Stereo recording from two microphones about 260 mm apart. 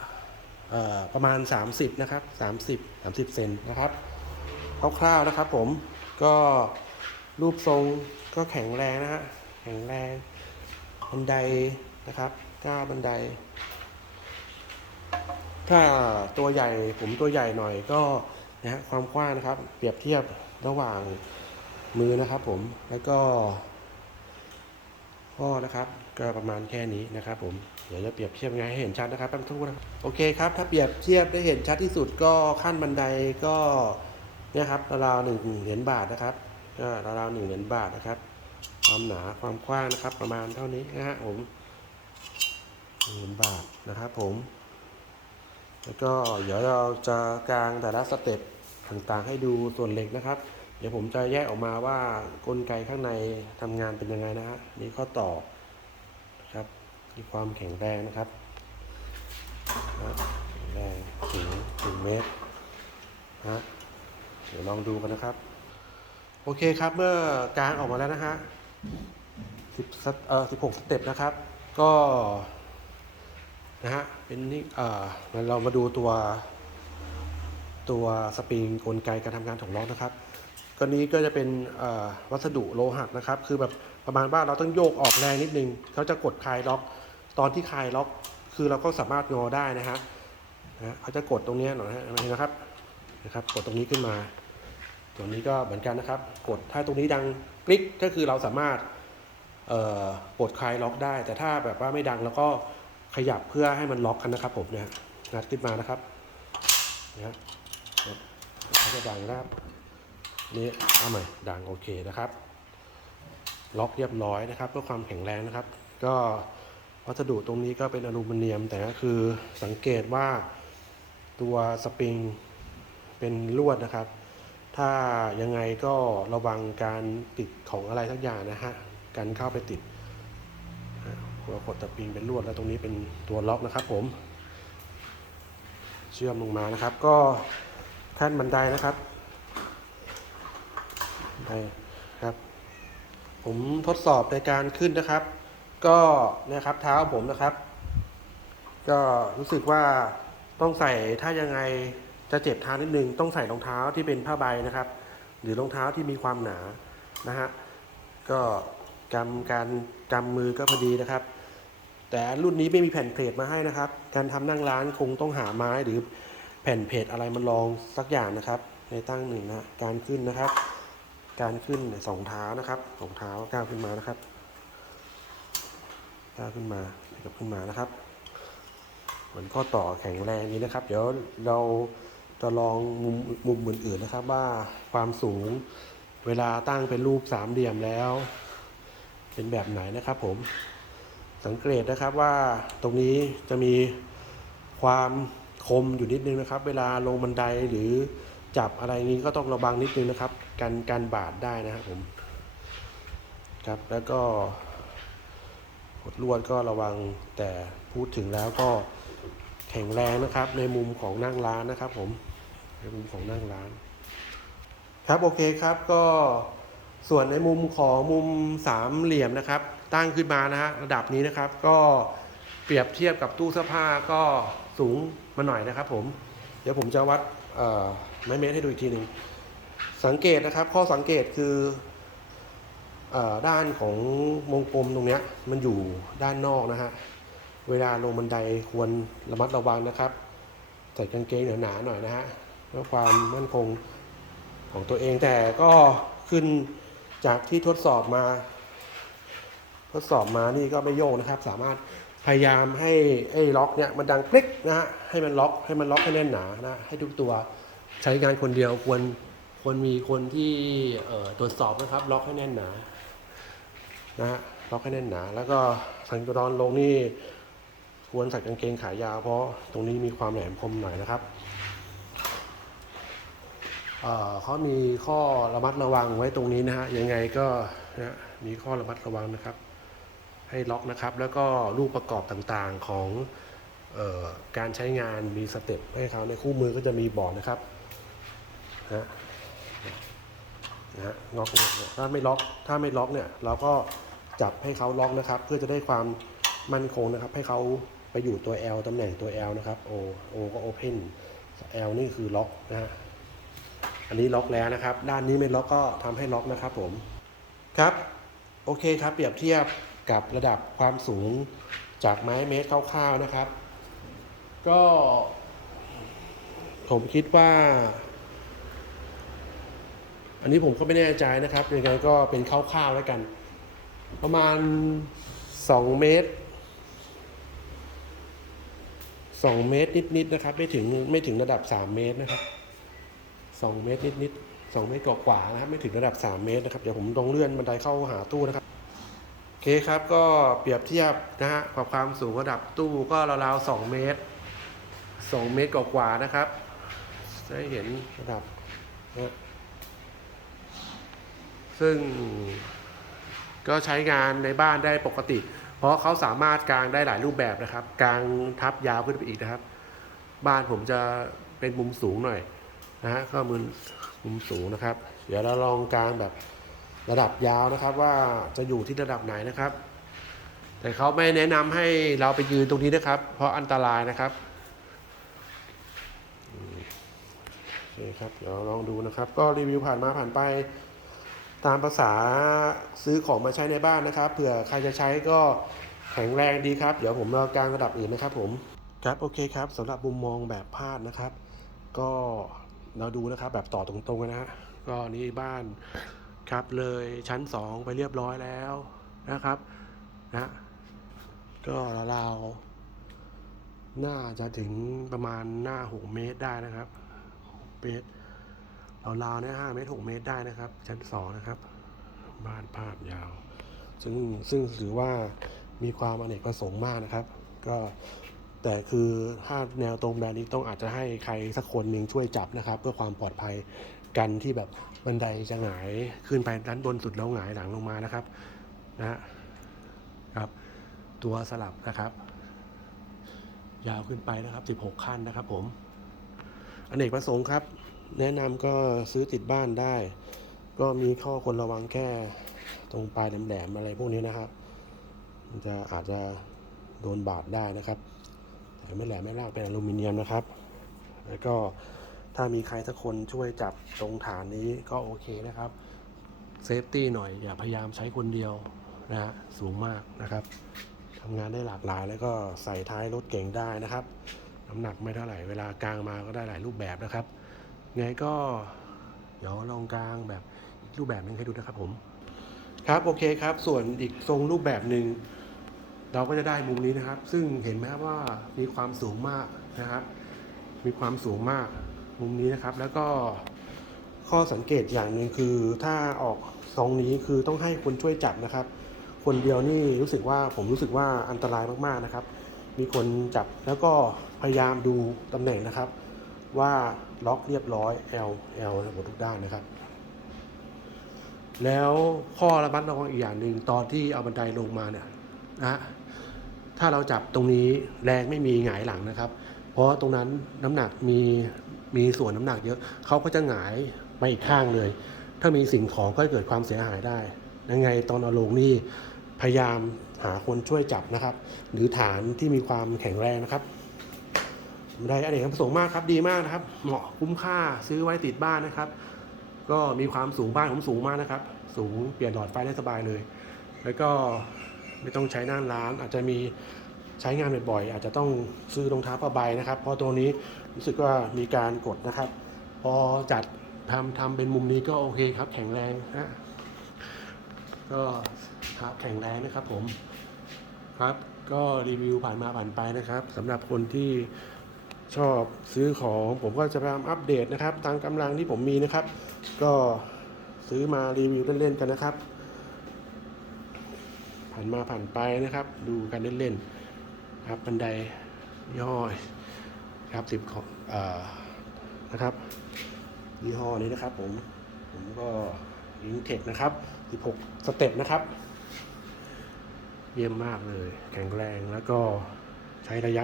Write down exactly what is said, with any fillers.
ประมาณสามสิบนะครับสามสิบ สามสิบเซนนะครับคร่าวๆนะครับผมก็รูปทรงก็แข็งแรงนะฮะแข็งแรงบันไดนะครับก้าวบันไดถ้าตัวใหญ่ผมตัวใหญ่หน่อยก็นะฮะความกว้างนะครับเปรียบเทียบระหว่างมือนะครับผมแล้วก็ข้อนะครับก็ประมาณแค่นี้นะครับผมเดี๋ยวจะเปรียบเทียบไงให้เห็นชัดนะครับแป๊บนึงนะโอเคครับถ้าเปรียบเทียบได้เห็นชัดที่สุดก็ขั้นบันไดก็เนี่ยครับราวๆหนึ่งเหรียญบาทนะครับก็ราวๆหนึ่งเหรียญบาทนะครับความหนาความกว้างนะครับประมาณเท่านี้นะฮะผมเหรียญบาทนะครับผมแล้วก็เดี๋ยวเราจะกางแต่ละสเต็ปต่างๆให้ดูส่วนเหล็กนะครับเดี๋ยวผมจะแยกออกมาว่ากลไกข้างในทำงานเป็นยังไงนะฮะนี่ข้อต่อครับมีความแข็งแรงนะครับแข็งแรงถึงถึงเมตรนะเดี๋ยวลองดูกันนะครับโอเคครับเมื่อกางออกมาแล้วนะฮะสิบเอ่อสิบหกสเต็ปนะครับก็นะฮะเป็นนี่เอ่อเรามาดูตัวตัวสปริงกลไกการทำงานของล็อกนะครับตัวนี้ก็จะเป็นวัสดุโลหะนะครับคือแบบประมาณว่าเราต้องโยกออกแรงนิดนึงเขาจะกดคลายล็อกตอนที่คลายล็อกคือเราก็สามารถงอได้นะฮะนะเขาจะกดตรงนี้หน่อยนะครับนะครับกดตรงนี้ขึ้นมาตรงนี้ก็เหมือนกันนะครับกดถ้าตรงนี้ดังคลิกก็คือเราสามารถกดคลายล็อกได้แต่ถ้าแบบว่าไม่ดังแล้วก็ขยับเพื่อให้มันล็อกกันนะครับผมเนี่ยงัดขึ้นมานะครับนะเขาจะดังนะครับนี่เอาใหม่ดังโอเคนะครับล็อกเรียบร้อยนะครับเพื่อความแข็งแรงนะครับก็วัสดุตรงนี้ก็เป็นอลูมิเนียมแต่ก็คือสังเกตว่าตัวสปริงเป็นลวดนะครับถ้ายังไงก็ระวังการติดของอะไรสักอย่างนะฮะการเข้าไปติดหัวกดสปริงเป็นลวดแล้วตรงนี้เป็นตัวล็อกนะครับผมเชื่อมลงมานะครับก็ขั้นบันไดนะครับครับผมทดสอบในการขึ้นนะครับก็นะครับเท้าผมนะครับก็รู้สึกว่าต้องใส่ถ้ายังไงจะเจ็บเท้านิดนึงต้องใส่รองเท้าที่เป็นผ้าใบนะครับหรือรองเท้าที่มีความหนานะฮะ ก็กำการกำมือก็พอดีนะครับแต่รุ่นนี้ไม่มีแผ่นเพลทมาให้นะครับการทำนั่งร้านคงต้องหาไม้หรือแผ่นเพลทอะไรมาลองสักอย่างนะครับในตั้งหนึ่งนะการขึ้นนะครับการขึ้นสองเท้านะครับสองเท้าก้าวขึ้นมานะครับก้าวขึ้นมากับขึ้นมานะครับเหมือนข้อต่อแข็งแรงนี้นะครับเดี๋ยวเราจะลองมุมมุมอื่นๆนะครับว่าความสูงเวลาตั้งเป็นรูปสามเหลี่ยมแล้วเป็นแบบไหนนะครับผมสังเกตนะครับว่าตรงนี้จะมีความคมอยู่นิดนึงนะครับเวลาลงบันไดหรือจับอะไรนี้ก็ต้องระวังนิดนึงนะครับกันกันบาดได้นะครับผมครับแล้วก็หดลวดก็ระวังแต่พูดถึงแล้วก็แข็งแรงนะครับในมุมของนั่งร้านนะครับผมในมุมของนั่งร้านครับโอเคครับก็ส่วนในมุมของมุมสามเหลี่ยมนะครับตั้งขึ้นมานะฮะระดับนี้นะครับก็เปรียบเทียบกับตู้เสื้อผ้าก็สูงมาหน่อยนะครับผมเดี๋ยวผมจะวัดไม้เมตรให้ดูอีกทีหนึ่งสังเกตนะครับข้อสังเกตคือด้านของวงกลมตรงนี้มันอยู่ด้านนอกนะฮะเวลาลงบันไดควรระมัดระวังนะครับใส่กางเกงหนาๆหน่อยนะฮะเพื่อความมั่นคงของตัวเองแต่ก็ขึ้นจากที่ทดสอบมาทดสอบมานี่ก็ไม่โยกนะครับสามารถพยายามให้ไอ้ล็อกเนี่ยมันดังคลิกนะฮะให้มันล็อกให้มันล็อกให้แน่นหนานะให้ทุกตัวใช้งานคนเดียวควรควรมีคนที่เอ่อตรวจสอบนะครับล็อกให้แน่นหนานะฮะล็อกให้แน่นหนาแล้วก็สังเกตตอนลงนี่ควรใส่กางเกงขายาวเพราะตรงนี้มีความแหลมคมหน่อยนะครับเอ่อเขามีข้อระมัดระวังไว้ตรงนี้นะฮะยังไงก็นะมีข้อระมัดระวังนะครับให้ล็อกนะครับแล้วก็รูปประกอบต่างๆของเอ่อการใช้งานมีสเต็ปให้เขาในคู่มือก็จะมีบอกนะครับนะนะฮะล็อกถ้าไม่ล็อกถ้าไม่ล็อกเนี่ยเราก็จับให้เขาล็อกนะครับเพื่อจะได้ความมั่นคงนะครับให้เขาไปอยู่ตัว L ตำแหน่งตัว L นะครับ O O ก็ Open L นี่คือล็อกนะฮะอันนี้ล็อกแล้วนะครับด้านนี้ไม่ล็อกก็ทำให้ล็อกนะครับผมครับ โอเคครับเปรียบเทียบกับระดับความสูงจากไม้เมตรคร่าวๆนะครับก็ผมคิดว่าอันนี้ผมก็ไม่แน่ใจนะครับยังไงก็เป็นคร่าวๆแล้วกันประมาณสองเมตรสองเมตรนิดๆนะครับไม่ถึงไม่ถึงระดับสามเมตรนะครับสองเมตรนิดๆสองเมตรกว่าๆนะครับไม่ถึงระดับสามเมตรนะครับเดี๋ยวผมต้องเลื่อนบันไดเข้าหาตู้นะครับโอเคครับก็เปรียบเทียบนะฮะกับความสูงระดับตู้ก็ราวๆสองเมตรสองเมตรกว่าๆนะครับได้เห็นระดับนะซึ่งก็ใช้งานในบ้านได้ปกติเพราะเขาสามารถกางได้หลายรูปแบบนะครับกางทับยาวขึ้นไปอีกนะครับบ้านผมจะเป็นมุมสูงหน่อยนะฮะก็มุมมุมสูงนะครับเดี๋ยวเราลองกางแบบระดับยาวนะครับว่าจะอยู่ที่ระดับไหนนะครับแต่เขาไม่แนะนำให้เราไปยืนตรงนี้นะครับเพราะอันตรายนะครับโอเคครับเดี๋ยวลองดูนะครับก็รีวิวผ่านมาผ่านไปตามภาษาซื้อของมาใช้ในบ้านนะครับเผื่อใครจะใช้ก็แข็งแรงดีครับเดี๋ยวผมเอากางระดับอื่นนะครับผมครับโอเคครับสำหรับมุมมองแบบพาดนะครับก็เราดูนะครับแบบต่อตรงๆนะฮะก็นี่บ้านครับเลยชั้นสองไปเรียบร้อยแล้วนะครับนะก็ราวๆน่าจะถึงประมาณหน้าหกเมตรได้นะครับหกเมตรราวๆเนี่ยห้าเมตรหกเมตรได้นะครับชั้นสองนะครับบ้านภาพยาวซึ่งซึ่งถือว่ามีความอเนกประสงค์มากนะครับก็แต่คือถ้าแนวตรงแบบนี้ต้องอาจจะให้ใครสักคนหนึ่งช่วยจับนะครับเพื่อความปลอดภัยกันที่แบบบันไดจะหงายขึ้นไปด้านบนสุดแล้วหงายหลังลงมานะครับนะครับตัวสลับนะครับยาวขึ้นไปนะครับสิบหกขั้นนะครับผมอเนกประสงค์ครับแนะนำก็ซื้อติดบ้านได้ก็มีข้อควรระวังแค่ตรงปลายแหลมๆอะไรพวกนี้นะครับมันจะอาจจะโดนบาดได้นะครับแต่ไม่แหลมไม่รากเป็นอลูมิเนียมนะครับแล้วก็ถ้ามีใครสักคนช่วยจับตรงฐานนี้ก็โอเคนะครับเซฟตี้หน่อยอย่าพยายามใช้คนเดียวนะฮะสูงมากนะครับทำงานได้หลากหลายแล้วก็ใส่ท้ายรถเก่งได้นะครับน้ำหนักไม่เท่าไหร่เวลากางมาก็ได้หลายรูปแบบนะครับไงก็เดี๋ยวลองกางแบบอีกรูปแบบนึงให้ดูนะครับผมครับโอเคครับส่วนอีกทรงรูปแบบหนึ่งเราก็จะได้มุมนี้นะครับซึ่งเห็นไหมครับว่ามีความสูงมากนะครับมีความสูงมากมุมนี้นะครับแล้วก็ข้อสังเกตอย่างหนึ่งคือถ้าออกทรงนี้คือต้องให้คนช่วยจับนะครับคนเดียวนี่รู้สึกว่าผมรู้สึกว่าอันตรายมากๆนะครับมีคนจับแล้วก็พยายามดูตำแหน่งนะครับว่าล็อกเรียบร้อย L L หมดทุกด้านนะครับแล้วข้อระมัดระวังอีกอย่างหนึ่งตอนที่เอาบันไดลงมาเนี่ยนะถ้าเราจับตรงนี้แรงไม่มีหงายหลังนะครับเพราะตรงนั้นน้ำหนักมีมีส่วนน้ำหนักเยอะเขาก็จะหงายไปอีกข้างเลยถ้ามีสิ่งของก็เกิดความเสียหายได้ยังไงตอนเอาลงนี่พยายามหาคนช่วยจับนะครับหรือฐานที่มีความแข็งแรงนะครับบันไดอเนกประสงค์มากครับดีมากนะครับเหมาะคุ้มค่าซื้อไว้ติดบ้านนะครับก็มีความสูงบ้านผมสูงมากนะครับสูงเปลี่ยนหลอดไฟได้สบายเลยแล้วก็ไม่ต้องใช้หน้าร้านอาจจะมีใช้งานบ่อยๆอาจจะต้องซื้อรองเท้าผ้าใบนะครับเพราะตัวนี้รู้สึกว่ามีการกดนะครับพอจัดทำทำเป็นมุมนี้ก็โอเคครับแข็งแรงนะก็ครับแข็งแรงนะครับผมครับก็รีวิวผ่านมาผ่านไปนะครับสำหรับคนที่ชอบซื้อของผมก็จะพยายามอัปเดตนะครับตามกำลังที่ผมมีนะครับก็ซื้อมารีวิวเล่นๆกันนะครับผ่านมาผ่านไปนะครับดูกันเล่นๆครับบันไดย่อยครับสิบของอ่านะครับยี่ห้อนี้นะครับผมผมก็ลิงเทคนะครับสิบหกสเต็ปนะครับเยี่ยมมากเลยแข็งแรงแล้วก็ใช้ระยะ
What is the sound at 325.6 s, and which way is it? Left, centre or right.
A man's voice, centre.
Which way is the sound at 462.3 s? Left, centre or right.
Centre.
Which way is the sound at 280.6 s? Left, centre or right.
Centre.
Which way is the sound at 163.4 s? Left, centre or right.
Centre.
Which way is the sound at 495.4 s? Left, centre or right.
Centre.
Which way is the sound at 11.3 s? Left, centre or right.
Left.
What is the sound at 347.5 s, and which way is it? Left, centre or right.
Speech, centre.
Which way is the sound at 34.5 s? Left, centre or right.
Centre.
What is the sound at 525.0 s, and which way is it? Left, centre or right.
Speech, centre.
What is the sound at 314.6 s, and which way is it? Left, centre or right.
Speech, left.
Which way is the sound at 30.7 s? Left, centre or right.
Centre.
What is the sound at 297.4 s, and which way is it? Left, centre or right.
Speech, left.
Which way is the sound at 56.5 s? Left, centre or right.
Centre.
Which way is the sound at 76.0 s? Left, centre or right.
Centre.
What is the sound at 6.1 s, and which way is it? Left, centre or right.
Speech, centre.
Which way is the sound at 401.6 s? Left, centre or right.
Centre.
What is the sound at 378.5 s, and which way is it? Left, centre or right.
A man's voice, left.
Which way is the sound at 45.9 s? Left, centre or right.
Left.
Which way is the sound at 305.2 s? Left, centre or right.
Centre.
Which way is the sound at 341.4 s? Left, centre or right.
Centre.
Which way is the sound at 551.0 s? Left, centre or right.
Centre.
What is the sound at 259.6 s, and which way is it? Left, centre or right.
Speech, centre.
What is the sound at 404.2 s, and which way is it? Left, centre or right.
Speech, centre.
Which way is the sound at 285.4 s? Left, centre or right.
Left.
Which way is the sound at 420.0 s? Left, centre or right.
Left.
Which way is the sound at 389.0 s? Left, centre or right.
Left.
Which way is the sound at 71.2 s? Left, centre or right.
Centre.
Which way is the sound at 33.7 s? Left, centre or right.
Left.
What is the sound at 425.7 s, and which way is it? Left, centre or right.
A man's voice, centre.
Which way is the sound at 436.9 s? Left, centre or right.
Centre.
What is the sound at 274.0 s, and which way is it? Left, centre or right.
Speech, centre.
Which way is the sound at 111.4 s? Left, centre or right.
Centre.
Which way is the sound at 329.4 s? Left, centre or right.
Left.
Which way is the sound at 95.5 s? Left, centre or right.
Centre.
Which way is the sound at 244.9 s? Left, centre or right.
Left.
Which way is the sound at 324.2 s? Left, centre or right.
Centre.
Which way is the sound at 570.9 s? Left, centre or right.
Centre.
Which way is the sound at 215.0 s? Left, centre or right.
Centre.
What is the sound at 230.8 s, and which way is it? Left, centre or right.
Speech, left.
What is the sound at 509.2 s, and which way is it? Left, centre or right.
Speech, centre.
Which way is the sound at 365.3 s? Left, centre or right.
Left.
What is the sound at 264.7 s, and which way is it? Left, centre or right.
Speech, centre.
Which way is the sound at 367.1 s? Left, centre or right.
Centre.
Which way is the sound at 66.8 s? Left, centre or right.
Centre.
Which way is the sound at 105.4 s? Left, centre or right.
Centre.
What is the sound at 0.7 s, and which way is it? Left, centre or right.
Speech, centre.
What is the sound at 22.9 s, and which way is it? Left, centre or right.
Speech, centre.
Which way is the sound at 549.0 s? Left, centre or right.
Centre.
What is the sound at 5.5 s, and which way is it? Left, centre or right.
Speech, left.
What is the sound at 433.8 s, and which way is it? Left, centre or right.
A man's voice, centre.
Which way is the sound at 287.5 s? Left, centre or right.
Centre.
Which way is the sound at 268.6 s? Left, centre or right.
Centre.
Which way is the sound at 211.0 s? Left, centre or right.
Centre.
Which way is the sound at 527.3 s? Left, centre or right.
Centre.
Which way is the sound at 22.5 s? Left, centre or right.
Left.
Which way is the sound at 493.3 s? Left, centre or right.
Centre.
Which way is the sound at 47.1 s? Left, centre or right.
Centre.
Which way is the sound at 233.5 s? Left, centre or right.
Left.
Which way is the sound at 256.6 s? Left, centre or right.
Left.